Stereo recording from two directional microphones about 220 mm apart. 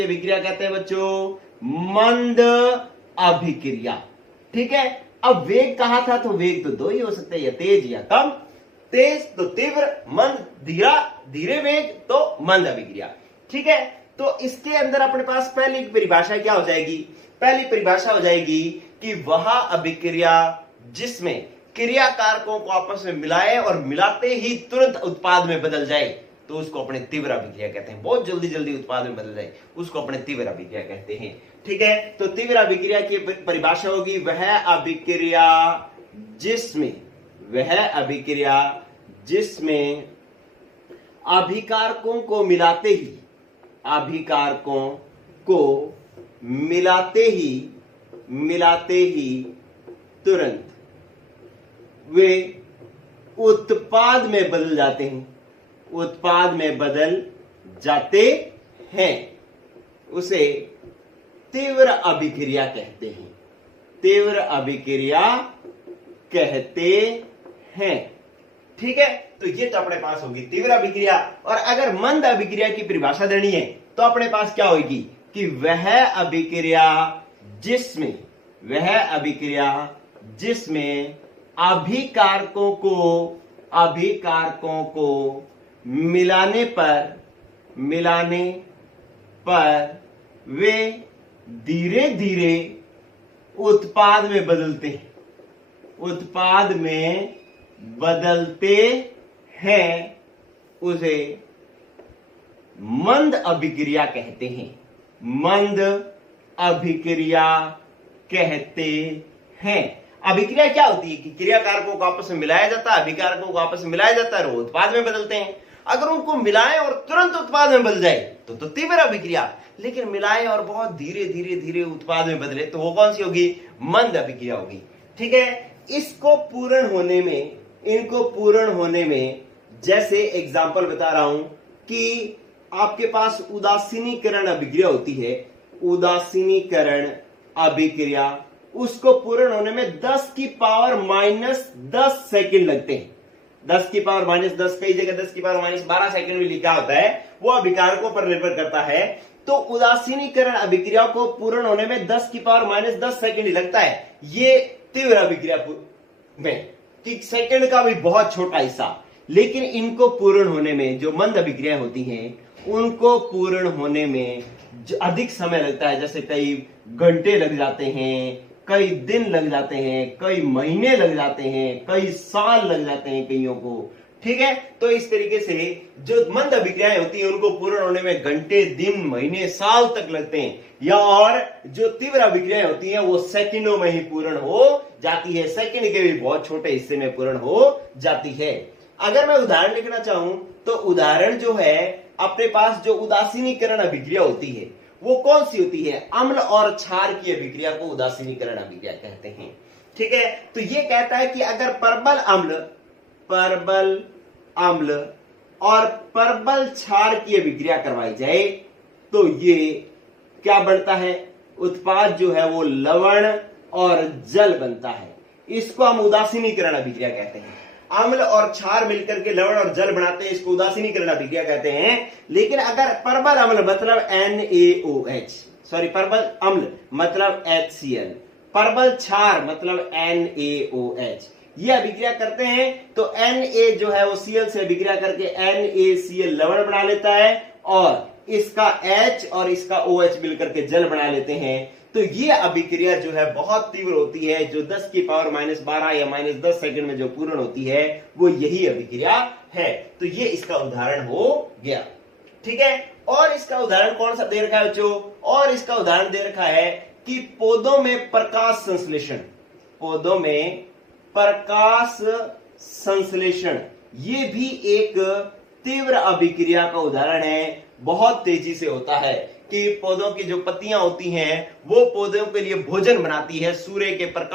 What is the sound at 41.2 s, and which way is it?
A man's voice, 15° right (ahead or behind).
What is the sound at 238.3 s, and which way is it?
A man's voice, 15° right (ahead or behind).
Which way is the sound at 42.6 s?
Centre (ahead or behind).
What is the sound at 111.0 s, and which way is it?
A man's voice, 10° right (ahead or behind).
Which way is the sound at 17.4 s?
15° right (ahead or behind).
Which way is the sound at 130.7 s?
15° right (ahead or behind).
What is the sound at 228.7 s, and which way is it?
A man's voice, 15° right (ahead or behind).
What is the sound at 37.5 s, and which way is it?
A man's voice, 15° right (ahead or behind).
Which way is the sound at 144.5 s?
15° right (ahead or behind).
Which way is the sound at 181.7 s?
15° right (ahead or behind).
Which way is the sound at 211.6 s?
15° right (ahead or behind).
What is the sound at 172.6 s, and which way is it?
A man's voice, centre (ahead or behind).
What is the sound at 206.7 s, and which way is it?
A man's voice, 10° right (ahead or behind).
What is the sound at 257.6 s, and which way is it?
A man's voice, 15° right (ahead or behind).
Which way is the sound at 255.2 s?
15° right (ahead or behind).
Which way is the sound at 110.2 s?
Centre (ahead or behind).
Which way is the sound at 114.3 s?
Centre (ahead or behind).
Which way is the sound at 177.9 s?
Centre (ahead or behind).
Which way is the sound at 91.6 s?
Centre (ahead or behind).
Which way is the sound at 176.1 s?
15° right (ahead or behind).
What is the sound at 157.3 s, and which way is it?
A man's voice, 15° right (ahead or behind).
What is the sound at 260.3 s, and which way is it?
A man's voice, centre (ahead or behind).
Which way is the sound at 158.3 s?
Centre (ahead or behind).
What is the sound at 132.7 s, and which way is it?
A man's voice, 15° right (ahead or behind).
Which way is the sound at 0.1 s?
Centre (ahead or behind).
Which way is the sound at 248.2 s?
15° right (ahead or behind).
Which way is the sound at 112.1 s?
Centre (ahead or behind).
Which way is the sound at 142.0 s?
Centre (ahead or behind).